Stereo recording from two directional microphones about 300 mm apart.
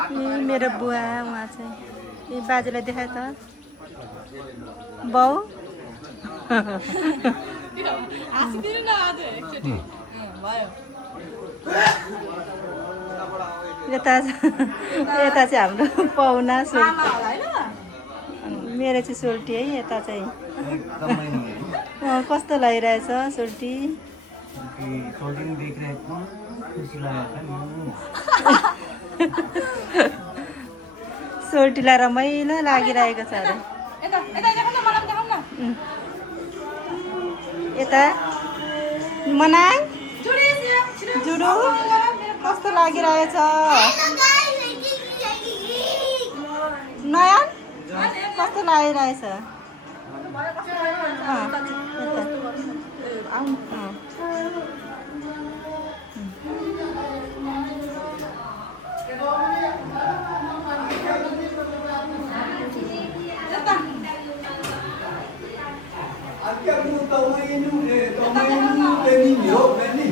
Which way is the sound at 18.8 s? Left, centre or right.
Centre.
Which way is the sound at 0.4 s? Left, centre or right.
Centre.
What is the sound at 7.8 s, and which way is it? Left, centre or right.
A woman's voice, centre.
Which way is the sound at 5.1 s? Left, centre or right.
Centre.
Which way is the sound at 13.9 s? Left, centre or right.
Centre.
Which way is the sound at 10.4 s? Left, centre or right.
Centre.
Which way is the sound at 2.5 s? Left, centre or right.
Centre.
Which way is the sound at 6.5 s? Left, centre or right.
Centre.